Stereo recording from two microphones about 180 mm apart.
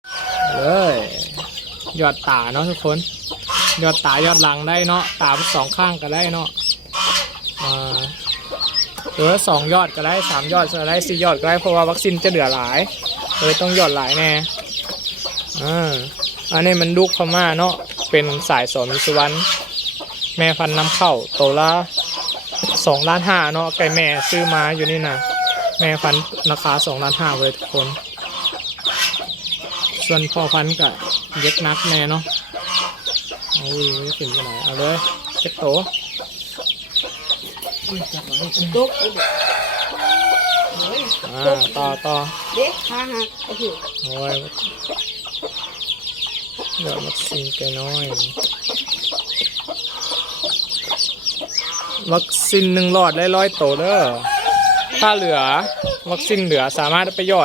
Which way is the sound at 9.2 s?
25° right (ahead or behind).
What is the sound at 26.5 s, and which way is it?
Speech, 20° right (ahead or behind).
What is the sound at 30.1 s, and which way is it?
Speech, 25° right (ahead or behind).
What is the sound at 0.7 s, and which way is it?
Chicken, 25° right (ahead or behind).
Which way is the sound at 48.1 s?
10° right (ahead or behind).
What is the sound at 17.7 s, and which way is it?
Chicken, centre (ahead or behind).